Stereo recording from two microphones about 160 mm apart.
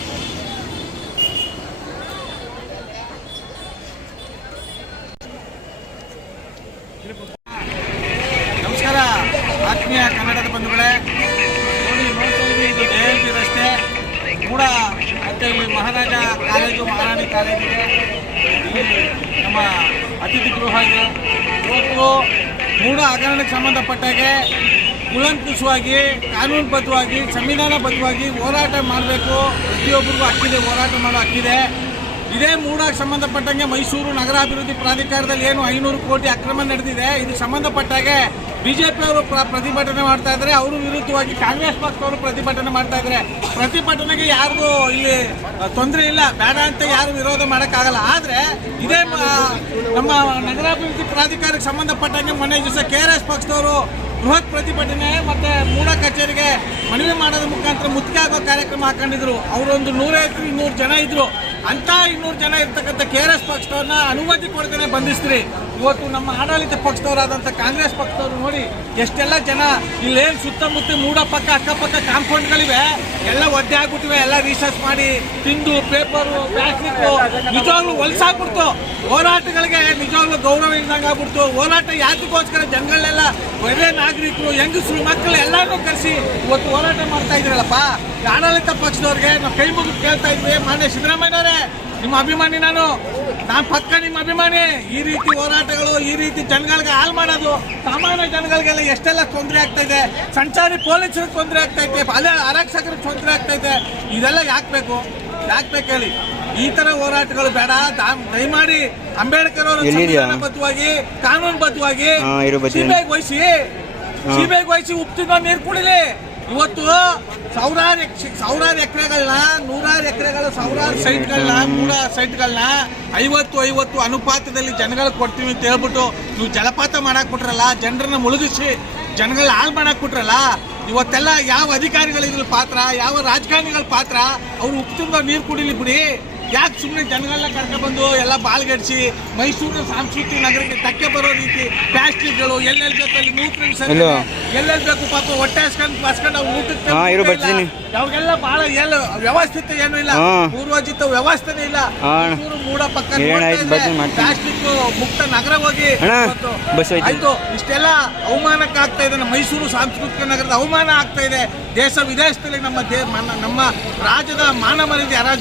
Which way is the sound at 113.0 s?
35° right (ahead or behind).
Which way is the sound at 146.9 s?
15° right (ahead or behind).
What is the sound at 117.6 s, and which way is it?
Speech, 10° right (ahead or behind).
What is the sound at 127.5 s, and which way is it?
A man's voice, 25° right (ahead or behind).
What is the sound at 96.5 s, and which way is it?
Speech, 40° right (ahead or behind).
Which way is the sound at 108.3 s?
40° right (ahead or behind).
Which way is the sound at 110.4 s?
40° right (ahead or behind).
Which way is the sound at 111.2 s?
10° right (ahead or behind).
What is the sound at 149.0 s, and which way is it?
A man's voice, 10° right (ahead or behind).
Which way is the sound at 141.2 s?
15° right (ahead or behind).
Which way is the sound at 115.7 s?
30° right (ahead or behind).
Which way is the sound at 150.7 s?
Centre (ahead or behind).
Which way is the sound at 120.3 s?
15° right (ahead or behind).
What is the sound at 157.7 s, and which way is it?
Speech, 30° right (ahead or behind).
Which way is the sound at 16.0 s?
Centre (ahead or behind).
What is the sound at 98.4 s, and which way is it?
A man's voice, 40° right (ahead or behind).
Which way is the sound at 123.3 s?
25° right (ahead or behind).